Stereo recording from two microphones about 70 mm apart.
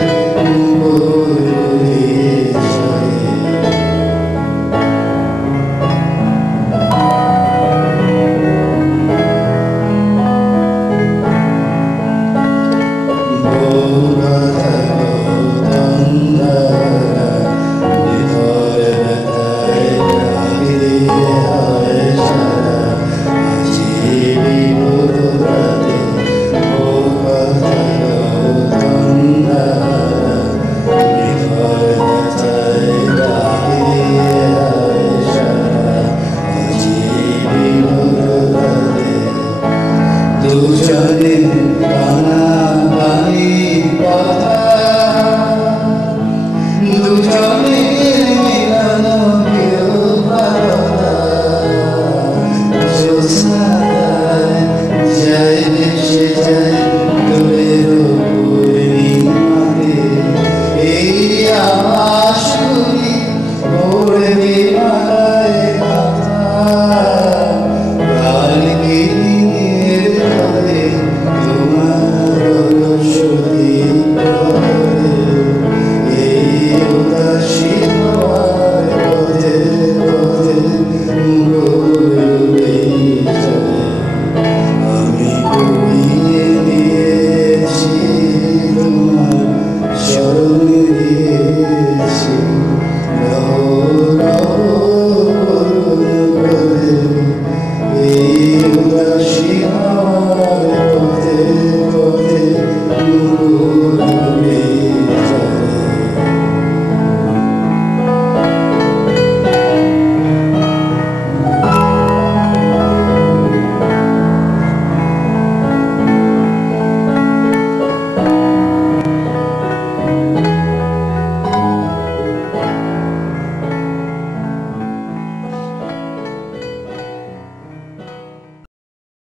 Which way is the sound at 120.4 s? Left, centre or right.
Left.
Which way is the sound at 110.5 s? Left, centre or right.
Left.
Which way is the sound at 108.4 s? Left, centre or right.
Left.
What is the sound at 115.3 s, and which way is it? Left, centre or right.
Music, left.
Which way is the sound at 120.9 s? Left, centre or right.
Centre.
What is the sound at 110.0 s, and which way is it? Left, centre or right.
Music, centre.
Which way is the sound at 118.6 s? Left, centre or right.
Centre.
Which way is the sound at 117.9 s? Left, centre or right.
Left.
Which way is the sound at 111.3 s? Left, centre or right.
Centre.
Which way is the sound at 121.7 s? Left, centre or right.
Left.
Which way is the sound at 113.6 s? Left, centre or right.
Centre.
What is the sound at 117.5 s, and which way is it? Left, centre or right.
Keyboard, left.